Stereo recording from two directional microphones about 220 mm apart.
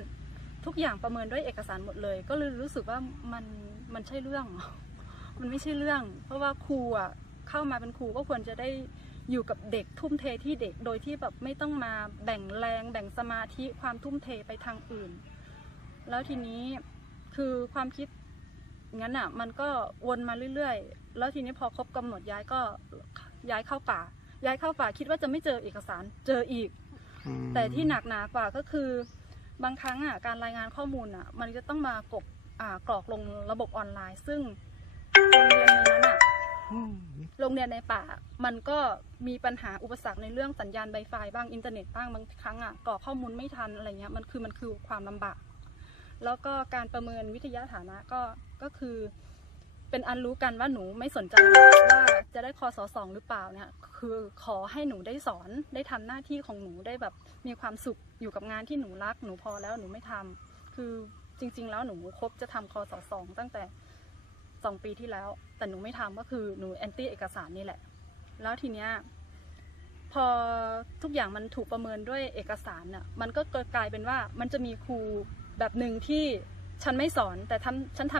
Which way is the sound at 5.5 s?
Centre (ahead or behind).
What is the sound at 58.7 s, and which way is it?
A woman's voice, centre (ahead or behind).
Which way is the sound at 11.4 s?
25° right (ahead or behind).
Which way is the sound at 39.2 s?
Centre (ahead or behind).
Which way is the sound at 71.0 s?
Centre (ahead or behind).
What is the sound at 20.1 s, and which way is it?
Speech, 30° right (ahead or behind).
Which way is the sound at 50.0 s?
Centre (ahead or behind).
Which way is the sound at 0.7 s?
Centre (ahead or behind).